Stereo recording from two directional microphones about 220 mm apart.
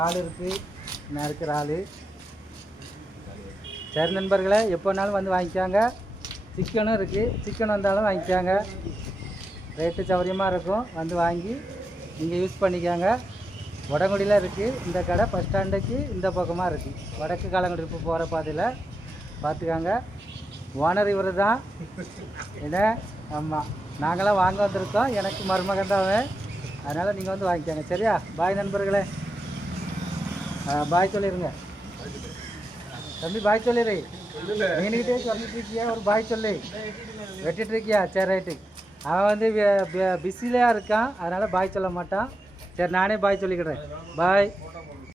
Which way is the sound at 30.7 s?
10° left (ahead or behind).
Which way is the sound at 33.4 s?
10° left (ahead or behind).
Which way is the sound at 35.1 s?
10° left (ahead or behind).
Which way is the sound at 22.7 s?
5° left (ahead or behind).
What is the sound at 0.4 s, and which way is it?
Speech, 15° left (ahead or behind).